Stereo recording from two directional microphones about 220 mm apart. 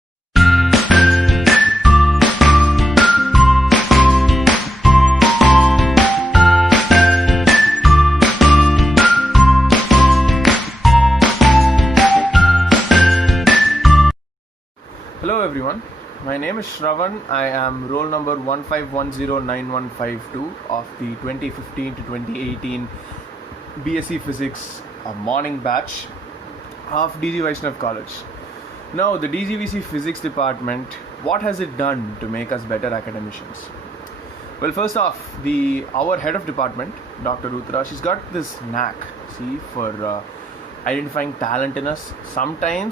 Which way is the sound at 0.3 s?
Centre (ahead or behind).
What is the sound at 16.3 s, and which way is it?
Speech, 40° left (ahead or behind).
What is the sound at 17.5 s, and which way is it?
Speech, 25° left (ahead or behind).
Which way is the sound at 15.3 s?
35° left (ahead or behind).